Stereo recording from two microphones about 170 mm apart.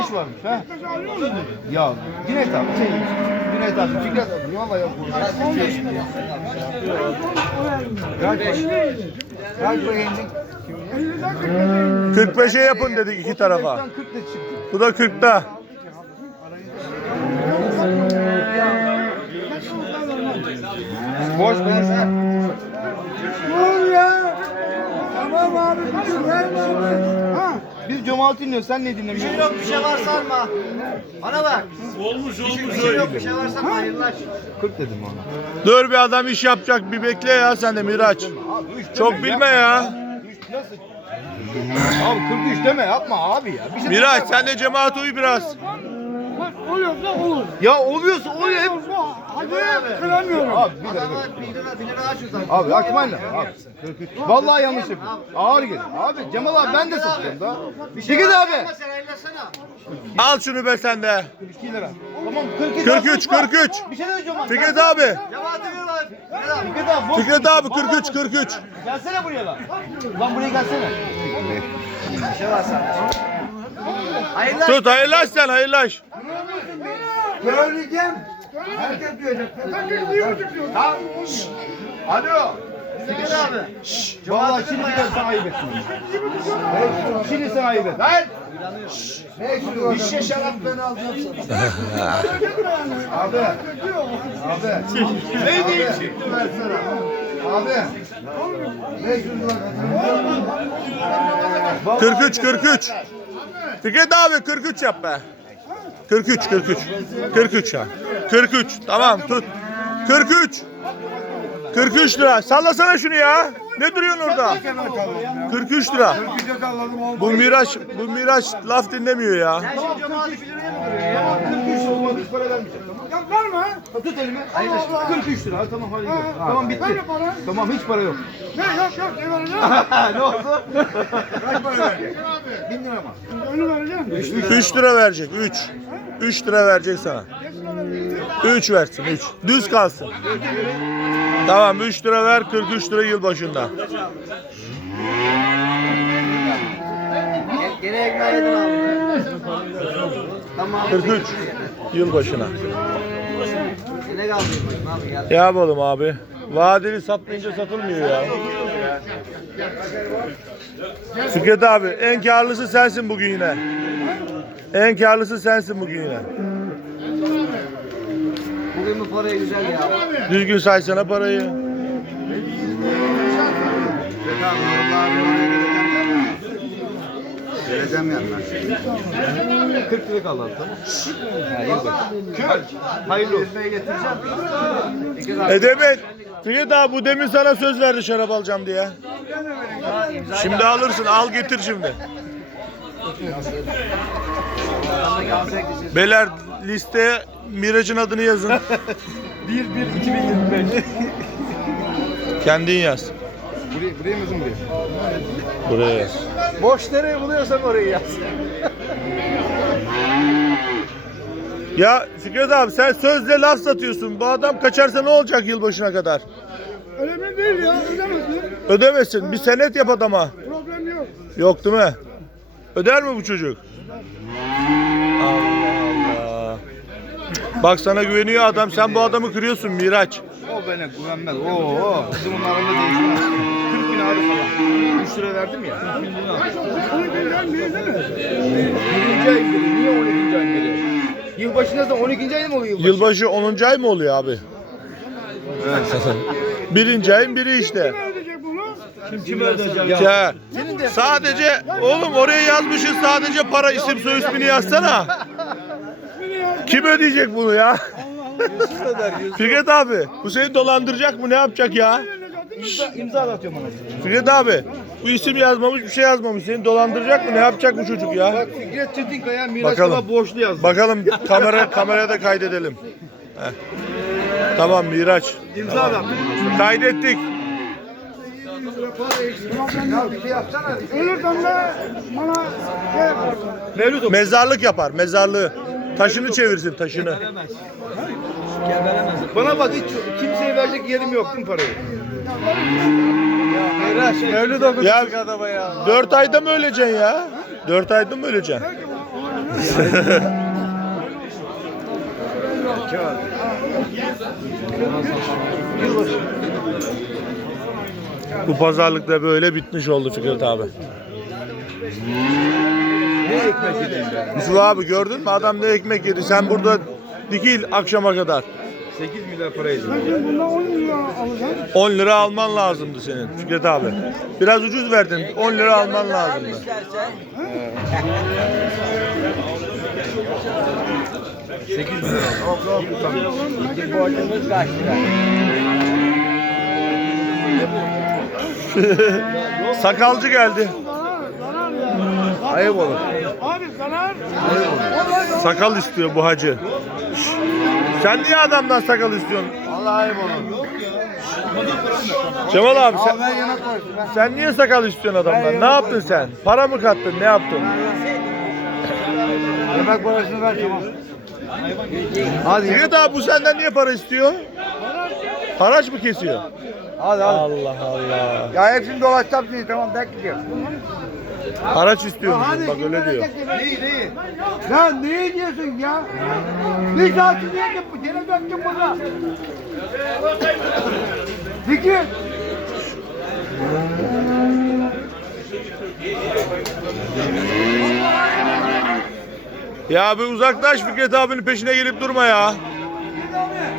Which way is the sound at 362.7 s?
25° left (ahead or behind).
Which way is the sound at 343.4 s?
15° left (ahead or behind).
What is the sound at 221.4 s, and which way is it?
A man's voice, 25° left (ahead or behind).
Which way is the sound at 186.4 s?
30° left (ahead or behind).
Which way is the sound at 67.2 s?
20° left (ahead or behind).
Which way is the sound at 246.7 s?
30° left (ahead or behind).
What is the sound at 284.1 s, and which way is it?
A man's voice, 20° left (ahead or behind).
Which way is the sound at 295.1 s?
10° left (ahead or behind).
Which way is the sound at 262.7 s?
30° left (ahead or behind).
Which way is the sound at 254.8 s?
5° left (ahead or behind).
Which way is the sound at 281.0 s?
15° left (ahead or behind).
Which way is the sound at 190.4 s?
10° right (ahead or behind).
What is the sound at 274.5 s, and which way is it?
A man's voice, 5° left (ahead or behind).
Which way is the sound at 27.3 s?
15° left (ahead or behind).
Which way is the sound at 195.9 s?
10° left (ahead or behind).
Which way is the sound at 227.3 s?
5° left (ahead or behind).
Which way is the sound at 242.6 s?
25° left (ahead or behind).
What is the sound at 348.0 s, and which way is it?
A man's voice, 15° left (ahead or behind).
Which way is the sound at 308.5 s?
15° left (ahead or behind).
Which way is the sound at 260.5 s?
40° left (ahead or behind).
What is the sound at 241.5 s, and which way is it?
A man's voice, 10° left (ahead or behind).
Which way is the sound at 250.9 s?
10° right (ahead or behind).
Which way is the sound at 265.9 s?
20° left (ahead or behind).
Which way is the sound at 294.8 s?
25° left (ahead or behind).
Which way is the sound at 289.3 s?
Centre (ahead or behind).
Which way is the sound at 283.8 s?
5° left (ahead or behind).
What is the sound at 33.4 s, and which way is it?
A man's voice, 15° left (ahead or behind).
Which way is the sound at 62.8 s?
15° left (ahead or behind).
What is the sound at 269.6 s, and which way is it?
A man's voice, 15° left (ahead or behind).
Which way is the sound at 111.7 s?
20° left (ahead or behind).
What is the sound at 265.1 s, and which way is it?
Speech, 40° left (ahead or behind).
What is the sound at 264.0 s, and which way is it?
A man's voice, 20° left (ahead or behind).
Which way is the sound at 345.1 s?
15° left (ahead or behind).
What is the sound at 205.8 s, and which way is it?
Speech, centre (ahead or behind).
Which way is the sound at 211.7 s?
15° left (ahead or behind).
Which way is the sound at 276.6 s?
10° left (ahead or behind).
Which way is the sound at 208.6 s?
10° right (ahead or behind).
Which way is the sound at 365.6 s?
25° left (ahead or behind).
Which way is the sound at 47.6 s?
Centre (ahead or behind).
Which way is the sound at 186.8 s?
60° left (ahead or behind).